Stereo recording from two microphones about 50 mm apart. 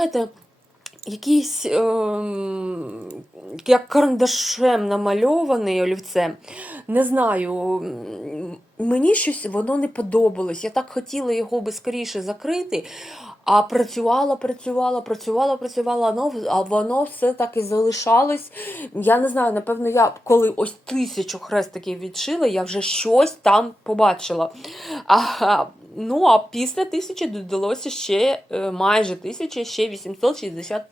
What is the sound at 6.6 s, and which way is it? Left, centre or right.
A woman's voice, right.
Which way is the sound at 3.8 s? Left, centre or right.
Centre.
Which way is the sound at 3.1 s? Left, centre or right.
Centre.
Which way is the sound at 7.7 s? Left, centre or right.
Centre.